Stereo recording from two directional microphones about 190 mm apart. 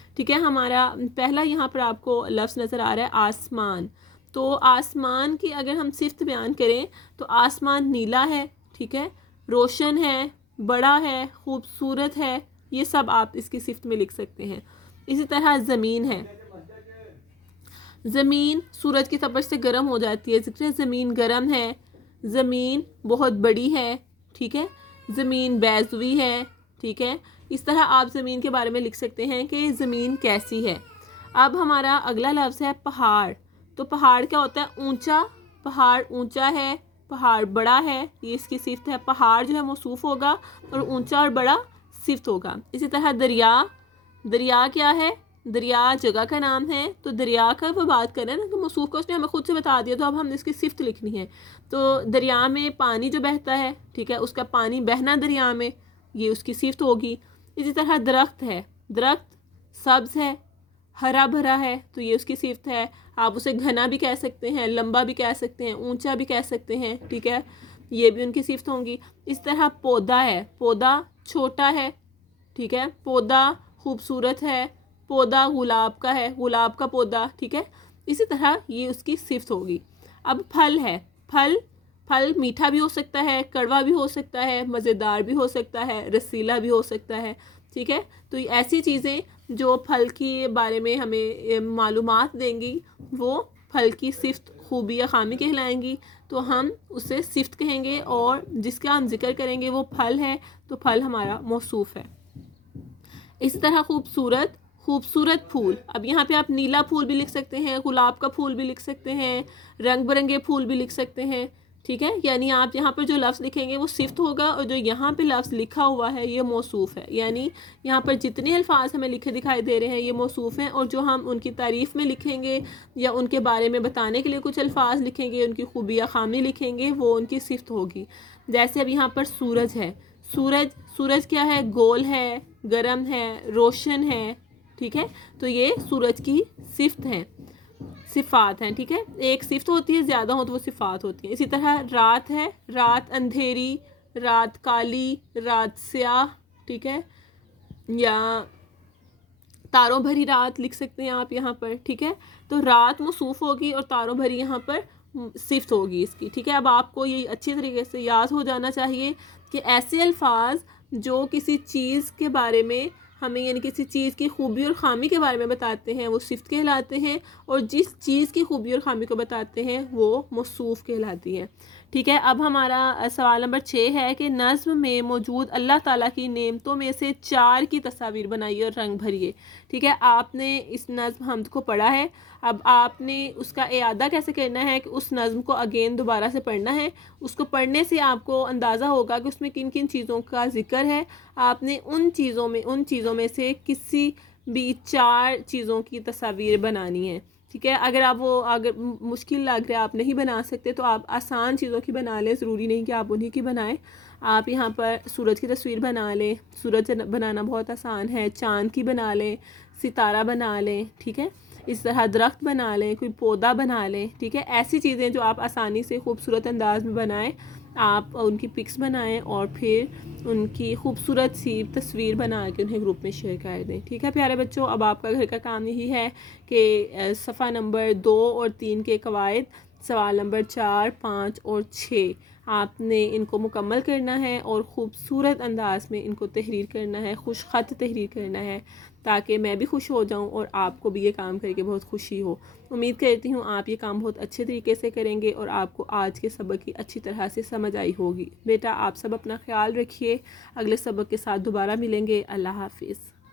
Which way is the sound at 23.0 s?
15° left (ahead or behind).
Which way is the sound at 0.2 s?
20° left (ahead or behind).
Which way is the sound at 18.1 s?
20° left (ahead or behind).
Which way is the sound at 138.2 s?
25° left (ahead or behind).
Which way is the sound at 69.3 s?
20° left (ahead or behind).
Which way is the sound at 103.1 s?
25° left (ahead or behind).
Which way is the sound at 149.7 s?
20° left (ahead or behind).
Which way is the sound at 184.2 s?
20° left (ahead or behind).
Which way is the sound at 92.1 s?
20° left (ahead or behind).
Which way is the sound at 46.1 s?
20° left (ahead or behind).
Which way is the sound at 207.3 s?
20° left (ahead or behind).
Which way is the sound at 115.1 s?
25° left (ahead or behind).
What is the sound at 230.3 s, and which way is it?
Speech, 15° left (ahead or behind).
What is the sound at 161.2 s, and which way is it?
A woman's voice, 15° left (ahead or behind).